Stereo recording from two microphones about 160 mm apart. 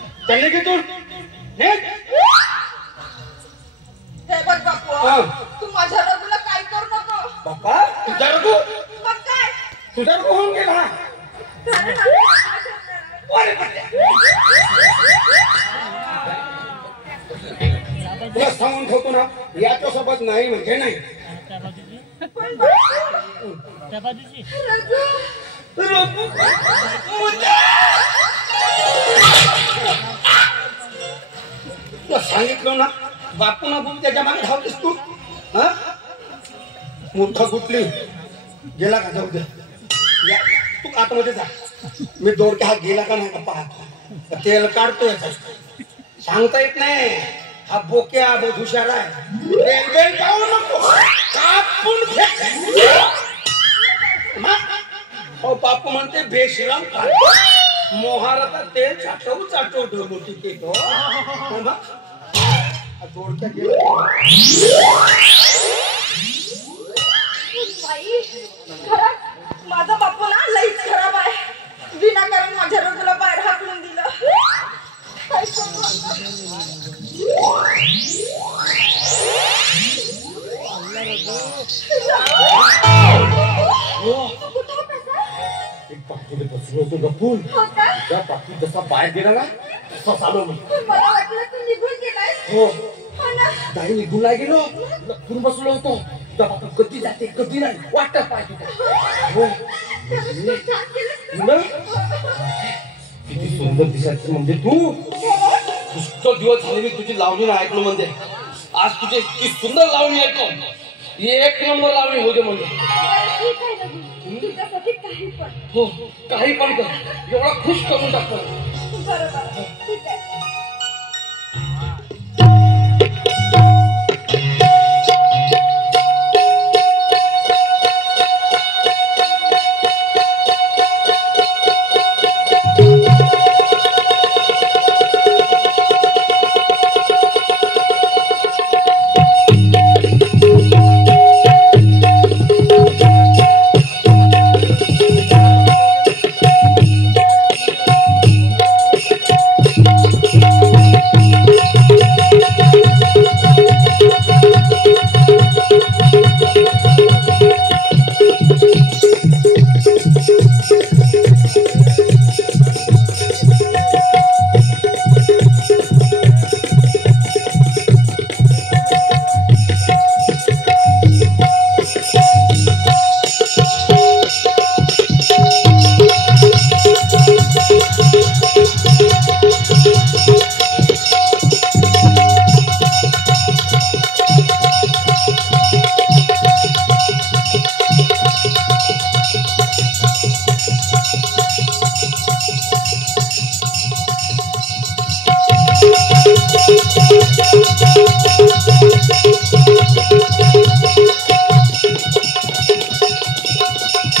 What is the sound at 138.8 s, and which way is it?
Tabla, 60° left (ahead or behind).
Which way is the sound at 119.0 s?
50° left (ahead or behind).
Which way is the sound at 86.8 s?
65° left (ahead or behind).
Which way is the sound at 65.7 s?
55° left (ahead or behind).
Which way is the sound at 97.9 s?
50° left (ahead or behind).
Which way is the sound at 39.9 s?
50° left (ahead or behind).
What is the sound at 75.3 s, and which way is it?
Music, 50° left (ahead or behind).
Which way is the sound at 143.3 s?
65° left (ahead or behind).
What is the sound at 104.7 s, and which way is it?
Speech, 45° left (ahead or behind).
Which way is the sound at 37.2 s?
60° left (ahead or behind).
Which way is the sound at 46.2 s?
55° left (ahead or behind).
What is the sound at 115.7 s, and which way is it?
A man's voice, 65° left (ahead or behind).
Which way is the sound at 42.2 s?
55° left (ahead or behind).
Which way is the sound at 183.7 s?
50° left (ahead or behind).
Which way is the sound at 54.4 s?
50° left (ahead or behind).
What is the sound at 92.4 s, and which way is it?
Speech, 50° left (ahead or behind).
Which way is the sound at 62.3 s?
50° left (ahead or behind).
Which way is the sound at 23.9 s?
35° right (ahead or behind).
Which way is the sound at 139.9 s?
65° left (ahead or behind).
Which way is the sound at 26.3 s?
50° left (ahead or behind).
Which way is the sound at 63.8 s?
50° left (ahead or behind).